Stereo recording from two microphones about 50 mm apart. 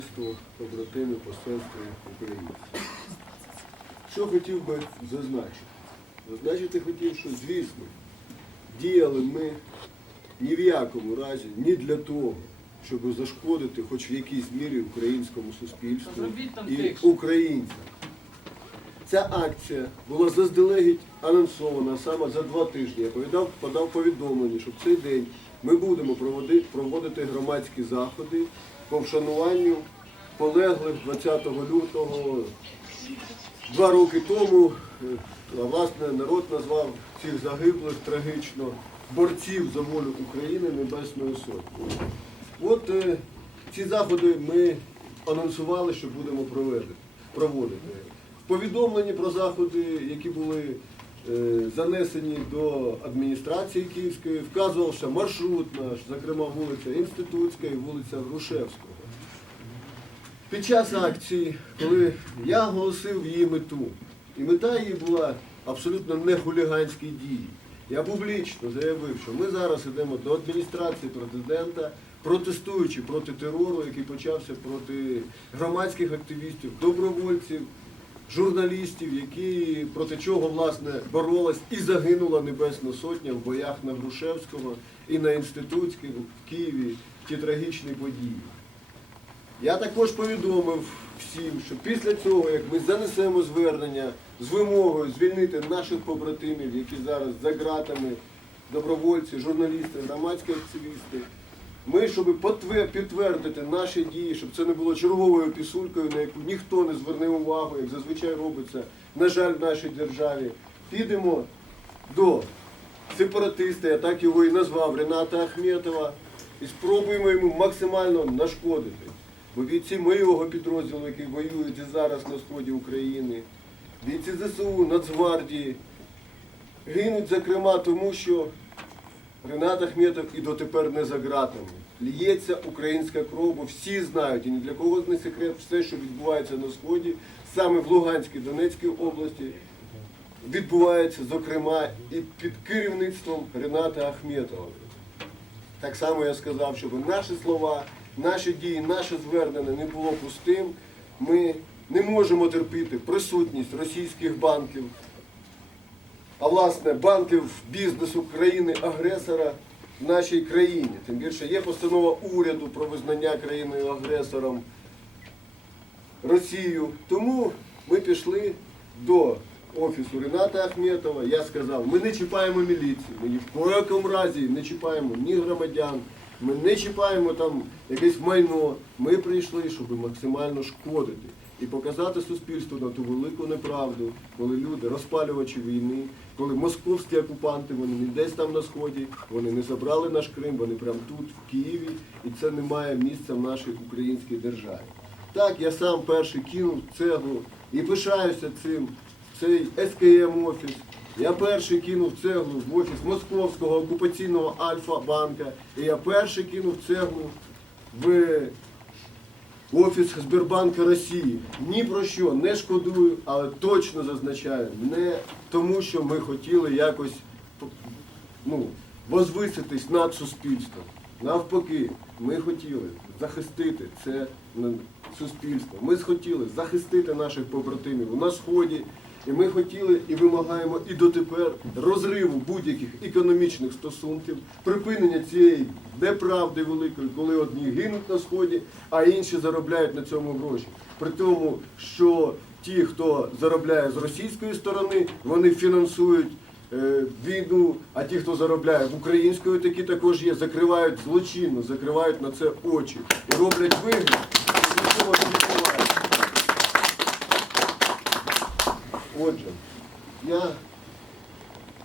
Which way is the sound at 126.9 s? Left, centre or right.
Centre.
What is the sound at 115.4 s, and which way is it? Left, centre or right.
A man's voice, centre.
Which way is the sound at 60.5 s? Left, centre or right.
Centre.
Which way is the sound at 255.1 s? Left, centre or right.
Centre.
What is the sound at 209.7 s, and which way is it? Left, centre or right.
A man's voice, centre.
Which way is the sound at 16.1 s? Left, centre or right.
Left.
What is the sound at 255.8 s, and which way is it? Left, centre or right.
Clapping, centre.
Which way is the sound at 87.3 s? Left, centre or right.
Centre.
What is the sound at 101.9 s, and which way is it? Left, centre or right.
A man's voice, centre.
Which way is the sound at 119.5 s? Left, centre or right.
Centre.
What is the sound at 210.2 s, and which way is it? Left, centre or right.
A man's voice, centre.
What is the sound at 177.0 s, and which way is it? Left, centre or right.
Speech, centre.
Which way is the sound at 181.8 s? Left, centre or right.
Centre.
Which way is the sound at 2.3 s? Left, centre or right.
Left.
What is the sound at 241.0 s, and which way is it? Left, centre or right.
Speech, centre.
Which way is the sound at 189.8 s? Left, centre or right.
Centre.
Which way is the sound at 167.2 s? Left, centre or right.
Centre.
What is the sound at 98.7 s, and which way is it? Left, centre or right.
A man's voice, centre.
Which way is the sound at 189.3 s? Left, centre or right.
Centre.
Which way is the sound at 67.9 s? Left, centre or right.
Centre.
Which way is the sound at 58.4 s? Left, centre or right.
Centre.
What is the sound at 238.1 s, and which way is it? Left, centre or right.
Speech, centre.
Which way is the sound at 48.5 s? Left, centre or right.
Centre.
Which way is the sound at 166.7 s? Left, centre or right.
Centre.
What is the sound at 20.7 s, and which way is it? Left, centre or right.
A man's voice, centre.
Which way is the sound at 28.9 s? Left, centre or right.
Centre.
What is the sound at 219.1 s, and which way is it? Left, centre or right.
A man's voice, centre.